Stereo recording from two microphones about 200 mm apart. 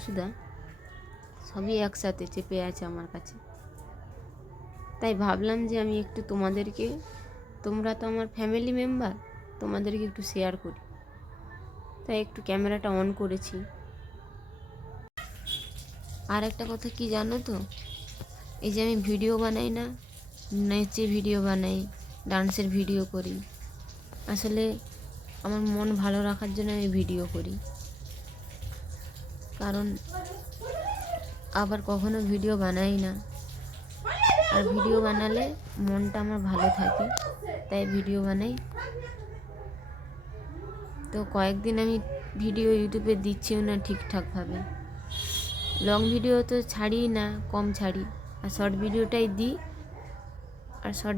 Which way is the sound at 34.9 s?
10° right (ahead or behind).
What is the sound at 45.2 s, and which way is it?
Music, 5° right (ahead or behind).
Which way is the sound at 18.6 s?
Centre (ahead or behind).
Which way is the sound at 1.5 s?
5° right (ahead or behind).